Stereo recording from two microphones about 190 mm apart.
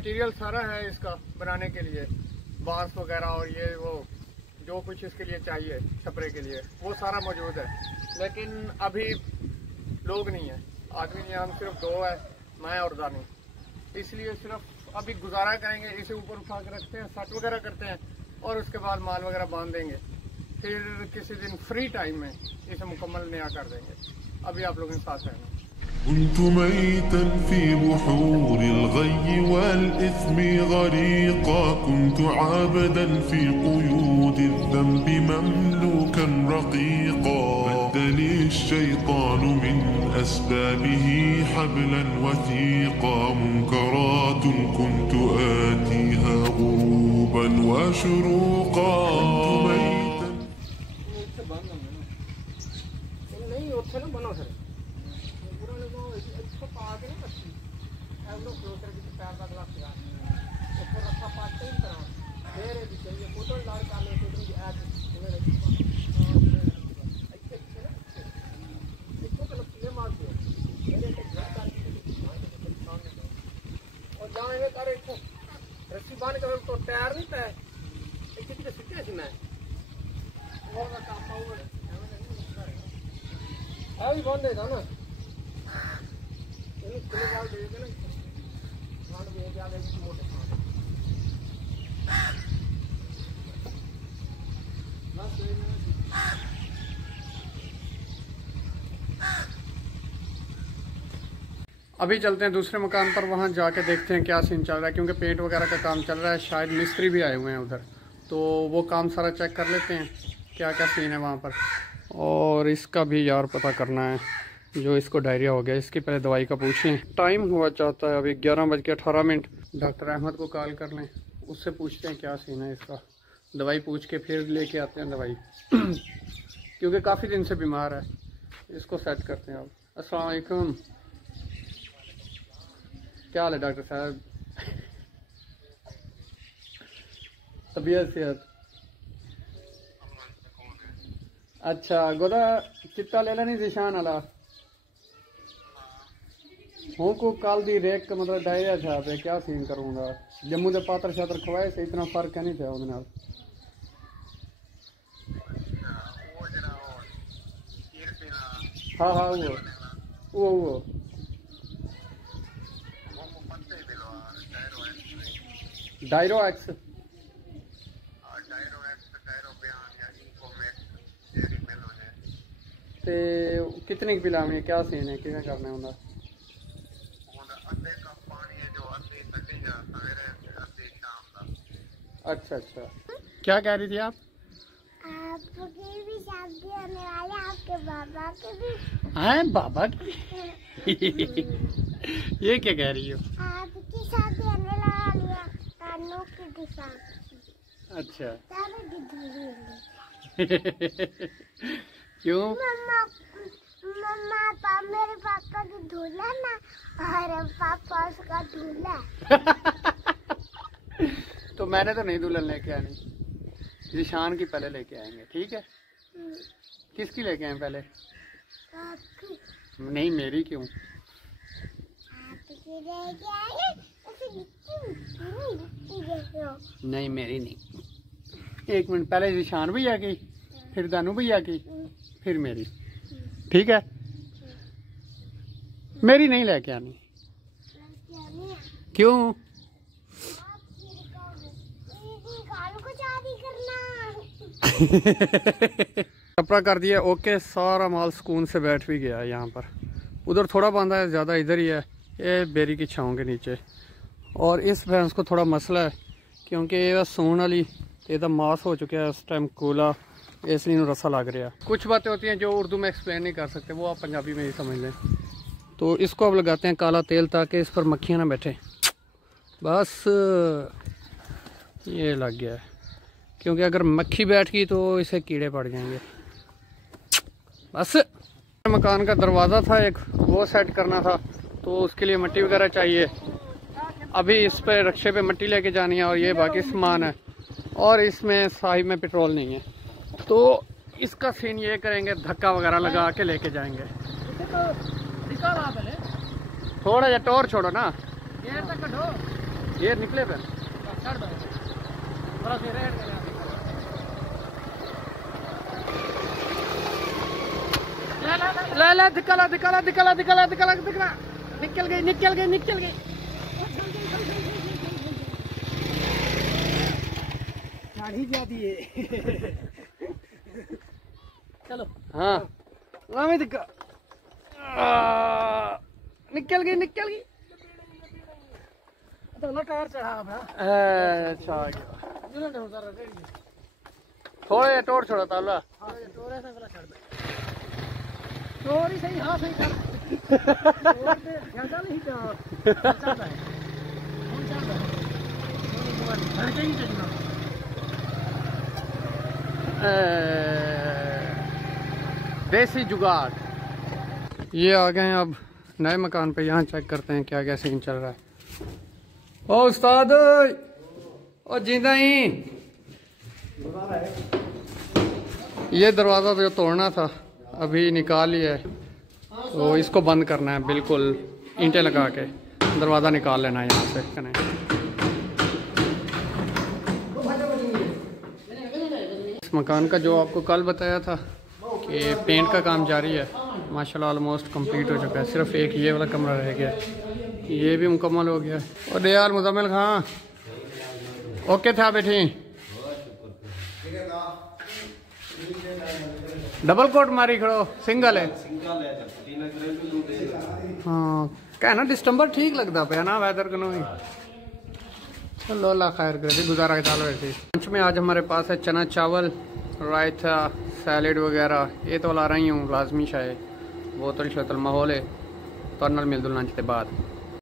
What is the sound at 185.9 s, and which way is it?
Child singing, 10° right (ahead or behind).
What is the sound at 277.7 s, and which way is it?
Speech, centre (ahead or behind).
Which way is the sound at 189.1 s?
Centre (ahead or behind).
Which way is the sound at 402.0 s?
25° left (ahead or behind).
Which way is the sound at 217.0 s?
10° right (ahead or behind).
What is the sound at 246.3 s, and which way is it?
A man's voice, 15° left (ahead or behind).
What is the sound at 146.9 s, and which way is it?
Speech, 15° right (ahead or behind).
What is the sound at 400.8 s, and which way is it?
Speech, 15° left (ahead or behind).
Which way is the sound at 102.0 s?
5° left (ahead or behind).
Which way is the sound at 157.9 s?
25° right (ahead or behind).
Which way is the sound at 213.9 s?
5° right (ahead or behind).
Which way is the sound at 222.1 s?
20° right (ahead or behind).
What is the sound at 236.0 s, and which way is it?
Speech, 10° right (ahead or behind).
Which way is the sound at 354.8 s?
10° left (ahead or behind).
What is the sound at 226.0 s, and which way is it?
Speech, centre (ahead or behind).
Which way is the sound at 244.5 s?
25° right (ahead or behind).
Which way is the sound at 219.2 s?
25° right (ahead or behind).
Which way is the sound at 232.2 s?
5° right (ahead or behind).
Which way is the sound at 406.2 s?
5° right (ahead or behind).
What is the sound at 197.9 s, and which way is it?
Speech, centre (ahead or behind).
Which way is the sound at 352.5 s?
5° right (ahead or behind).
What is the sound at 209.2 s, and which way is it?
Fowl, centre (ahead or behind).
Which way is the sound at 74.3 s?
20° right (ahead or behind).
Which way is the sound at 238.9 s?
40° right (ahead or behind).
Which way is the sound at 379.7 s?
20° right (ahead or behind).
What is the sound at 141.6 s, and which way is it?
Speech, 15° right (ahead or behind).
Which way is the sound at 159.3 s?
25° right (ahead or behind).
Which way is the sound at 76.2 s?
15° right (ahead or behind).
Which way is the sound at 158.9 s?
15° right (ahead or behind).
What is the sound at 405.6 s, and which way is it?
A man's voice, 15° right (ahead or behind).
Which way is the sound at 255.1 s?
Centre (ahead or behind).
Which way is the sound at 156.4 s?
20° right (ahead or behind).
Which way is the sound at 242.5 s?
Centre (ahead or behind).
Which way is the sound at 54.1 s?
5° left (ahead or behind).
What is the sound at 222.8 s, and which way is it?
Speech, 30° right (ahead or behind).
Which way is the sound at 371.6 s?
5° left (ahead or behind).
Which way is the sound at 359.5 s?
10° left (ahead or behind).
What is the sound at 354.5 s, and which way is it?
A man's voice, centre (ahead or behind).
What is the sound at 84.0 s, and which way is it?
Speech, 25° left (ahead or behind).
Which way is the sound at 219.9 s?
5° right (ahead or behind).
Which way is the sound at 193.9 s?
20° right (ahead or behind).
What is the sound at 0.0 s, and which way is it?
Speech, 5° left (ahead or behind).